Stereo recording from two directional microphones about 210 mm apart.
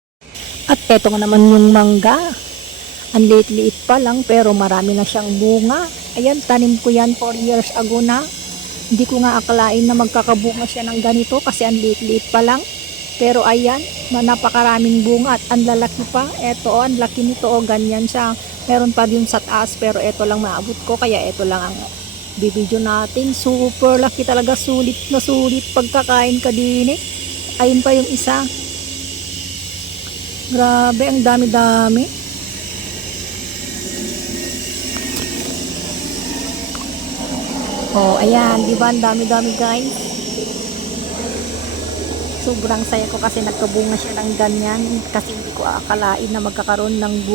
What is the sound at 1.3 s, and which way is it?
Speech, 50° right (ahead or behind).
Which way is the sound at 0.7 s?
45° right (ahead or behind).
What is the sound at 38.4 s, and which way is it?
Speech, 40° right (ahead or behind).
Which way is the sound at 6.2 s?
45° right (ahead or behind).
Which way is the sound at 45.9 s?
45° right (ahead or behind).